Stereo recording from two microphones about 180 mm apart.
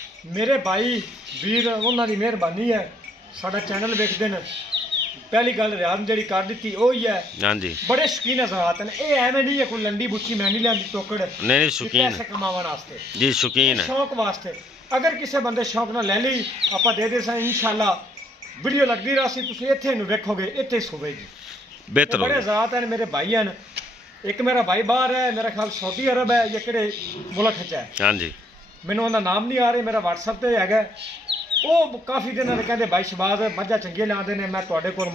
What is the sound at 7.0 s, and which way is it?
Speech, 5° right (ahead or behind).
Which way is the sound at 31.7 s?
15° right (ahead or behind).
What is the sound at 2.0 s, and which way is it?
A man's voice, 5° right (ahead or behind).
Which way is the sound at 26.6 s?
15° right (ahead or behind).